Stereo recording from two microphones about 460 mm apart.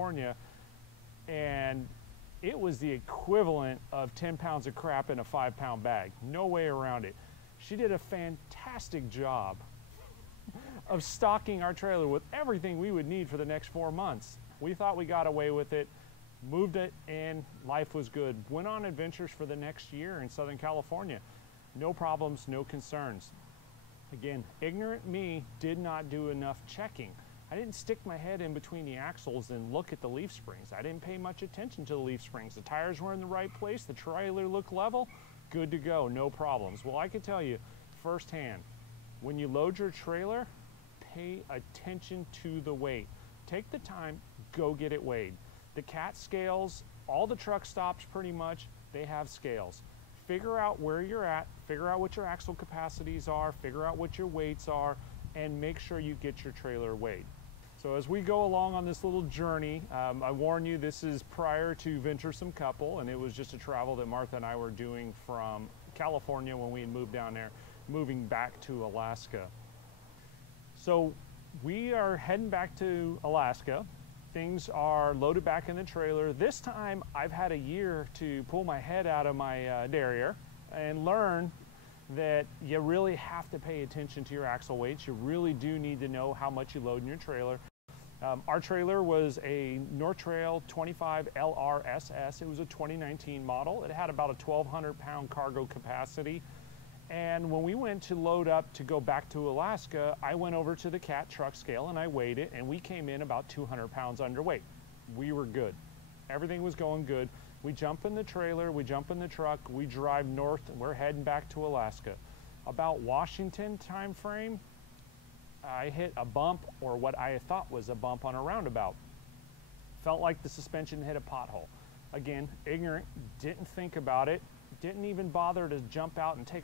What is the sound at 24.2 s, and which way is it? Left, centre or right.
Speech, left.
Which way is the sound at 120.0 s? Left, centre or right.
Left.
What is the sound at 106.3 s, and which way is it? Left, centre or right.
Speech, left.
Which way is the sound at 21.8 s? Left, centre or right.
Left.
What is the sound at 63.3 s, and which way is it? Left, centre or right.
Speech, left.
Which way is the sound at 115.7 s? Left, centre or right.
Left.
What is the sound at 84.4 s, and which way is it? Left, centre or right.
Speech, left.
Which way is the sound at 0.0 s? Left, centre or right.
Left.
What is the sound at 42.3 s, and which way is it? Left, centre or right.
Speech, left.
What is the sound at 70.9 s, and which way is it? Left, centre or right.
Speech, left.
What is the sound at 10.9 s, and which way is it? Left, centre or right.
Speech, left.